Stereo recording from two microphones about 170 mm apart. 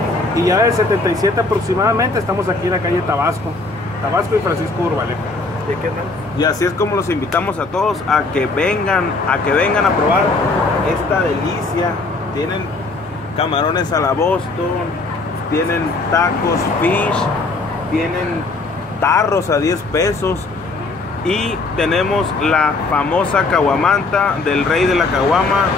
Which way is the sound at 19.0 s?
20° left (ahead or behind).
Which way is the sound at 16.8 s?
10° left (ahead or behind).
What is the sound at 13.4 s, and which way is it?
Speech, 30° left (ahead or behind).